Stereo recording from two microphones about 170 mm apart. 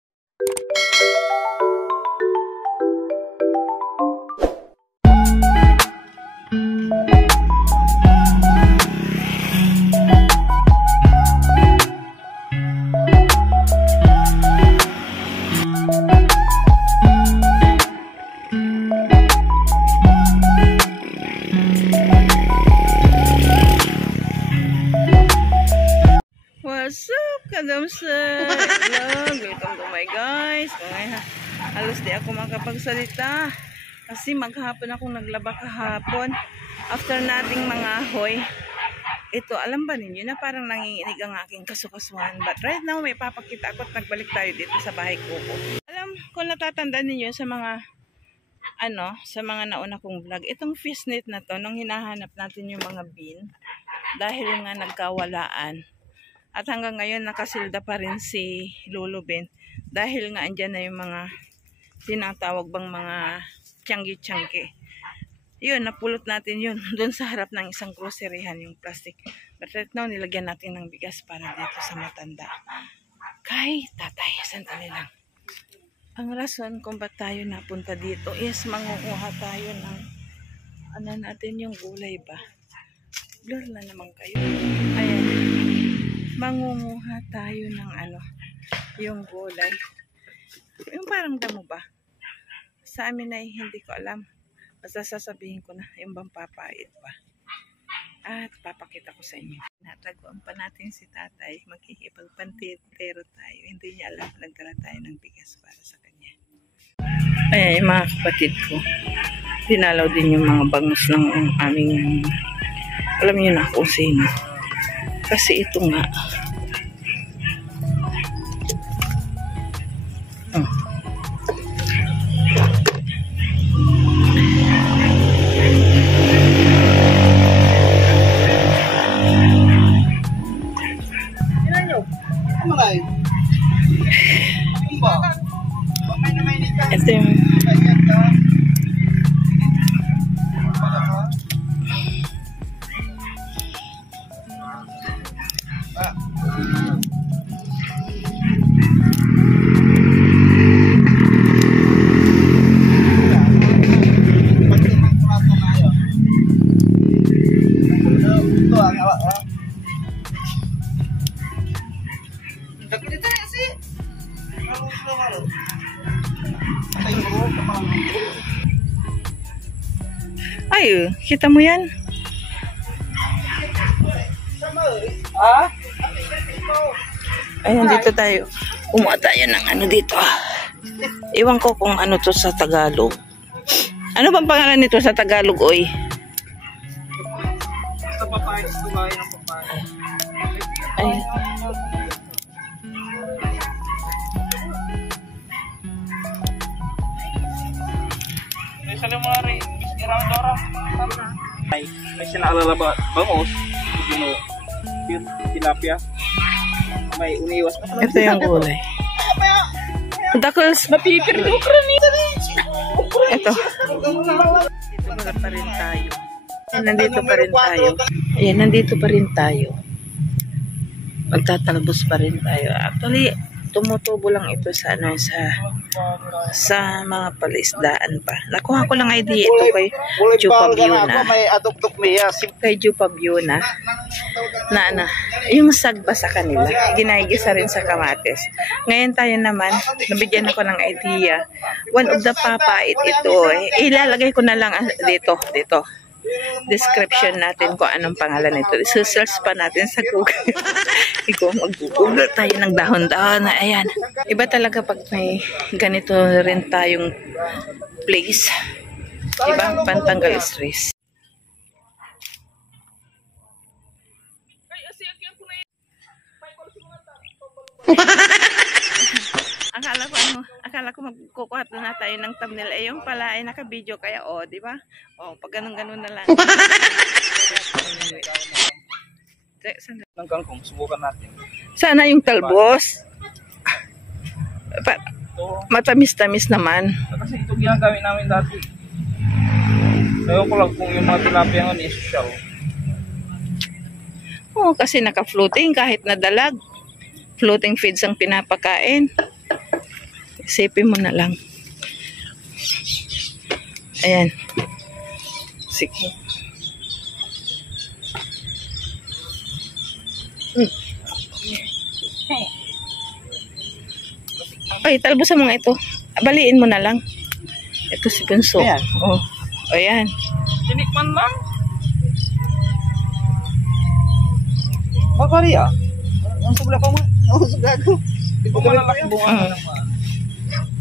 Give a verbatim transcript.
What's up, kadamsa? Hello, welcome to my guys. Halos di ako makapagsalita kasi maghapon akong naglaba kahapon after nating mangahoy. Ito, alam ba ninyo na parang nanginginig ang aking kasukasuhan, but right now may papakita ako at nagbalik tayo dito sa bahay ko. Alam, kung natatandaan ninyo sa mga ano, sa mga nauna kong vlog, itong fishnet na to, nung hinahanap natin yung mga bean dahil nga nagkawalaan. At hanggang ngayon nakasilda pa rin si Lolo Ben dahil nga andyan na yung mga tinatawag bang mga tiyanggi-tiyanggi. Yun, napulot natin yun doon sa harap ng isang groceryhan yung plastic. But right now nilagyan natin ng bigas para dito sa matanda. Kay tatay, sandali lang. Ang rason kung ba't tayo napunta dito is mangunguha tayo ng ano natin yung gulay ba. Blur na naman kayo. Ayan. Mangunguha tayo ng ano, yung gulay. Yung parang damo ba? Sa amin ay hindi ko alam. Basta sasabihin ko na yung bang papait ba. At papakita ko sa inyo. Nataguan pa natin si tatay. Magkikipagpantitero tayo. Hindi niya alam nagdala tayo ng bigas para sa kanya. Ayan yung mga kapatid ko. Tinalaw din yung mga bangus ng aming, alam niyo na kung sino. Kasi ito nga. Oh. Ito yung Ayo, kita mo yan. Ah? Ayun, dito tayo. Kumuha tayo ng ano dito. Iwan ko kung ano to sa Tagalog. Ano bang pangalan nito sa Tagalog, oy? Sa papaya, sa papaya ng papaya. Ay. May salimari, iskirang-dora. May sinaalala ba? Bangus. Ano? Tilapia. May uniwas. Ito yung kulay. Dakos. Ito. Nandito pa rin tayo. Nandito pa rin tayo. Ayan, nandito pa rin tayo. Magtatalbos pa rin tayo. Actually, tumutubo lang ito sa ano, sa sa mga palaisdaan pa. Nakuha ko lang idea ito kay Jupabiona. Kay Jupabiona. Na ano, yung sagba sa kanila, ginagisa rin sa kamatis. Ngayon tayo naman, nabigyan ako ng idea. One of the papait ito, eh, ilalagay ko na lang dito, dito. Description natin kung anong pangalan nito. I-search pa natin sa Google. Ikaw, mag-google tayo ng dahon-dahon na ayan. Iba talaga pag may ganito rin tayong place. Diba? Pantanggal stress. Akala ko ano, akala ko magkukuha na tayo ng thumbnail. Eh, yung pala ay naka-video kaya oh, di ba? Oh, pag ganun-ganun na lang. Ng kangkong, subukan natin. Sana yung talbos. Pa matamis-tamis naman. Kasi ito ginagawin namin dati. Ewan ko lang kung yung mga tilapia nga ni social. Oh, kasi naka-floating kahit nadalag. Floating feeds ang pinapakain. Isipin mo na lang. Ayan. Sige. Hmm. Ay, talbosan mo nga ito. Baliin mo na lang. Ito si Bunso. Ayan. Oh. Ayan. Tinikman lang. Bakari ah. Ang subla pa mo. Ang subla ko. Di ba malalaki bunga naman.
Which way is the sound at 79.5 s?
15° right (ahead or behind).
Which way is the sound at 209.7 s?
Centre (ahead or behind).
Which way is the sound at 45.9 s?
5° right (ahead or behind).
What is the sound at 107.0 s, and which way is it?
Speech, centre (ahead or behind).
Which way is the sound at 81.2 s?
10° right (ahead or behind).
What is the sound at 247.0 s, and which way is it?
A man's voice, 5° left (ahead or behind).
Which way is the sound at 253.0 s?
5° left (ahead or behind).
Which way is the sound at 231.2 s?
30° left (ahead or behind).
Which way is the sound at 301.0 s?
10° left (ahead or behind).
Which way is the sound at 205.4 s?
Centre (ahead or behind).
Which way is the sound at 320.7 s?
45° right (ahead or behind).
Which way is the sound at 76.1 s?
10° right (ahead or behind).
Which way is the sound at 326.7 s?
25° left (ahead or behind).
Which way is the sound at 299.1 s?
60° left (ahead or behind).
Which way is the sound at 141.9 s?
15° right (ahead or behind).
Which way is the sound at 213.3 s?
5° left (ahead or behind).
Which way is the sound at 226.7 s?
Centre (ahead or behind).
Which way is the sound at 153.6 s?
50° left (ahead or behind).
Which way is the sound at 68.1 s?
10° right (ahead or behind).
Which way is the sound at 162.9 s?
70° right (ahead or behind).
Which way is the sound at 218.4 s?
Centre (ahead or behind).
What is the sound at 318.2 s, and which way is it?
A woman's voice, 5° right (ahead or behind).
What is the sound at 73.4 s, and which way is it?
A woman's voice, 10° right (ahead or behind).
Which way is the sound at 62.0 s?
20° right (ahead or behind).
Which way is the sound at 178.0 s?
15° right (ahead or behind).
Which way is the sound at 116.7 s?
Centre (ahead or behind).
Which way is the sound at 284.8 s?
10° right (ahead or behind).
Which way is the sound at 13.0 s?
Centre (ahead or behind).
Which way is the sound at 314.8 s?
5° right (ahead or behind).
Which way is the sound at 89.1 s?
10° left (ahead or behind).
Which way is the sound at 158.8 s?
40° left (ahead or behind).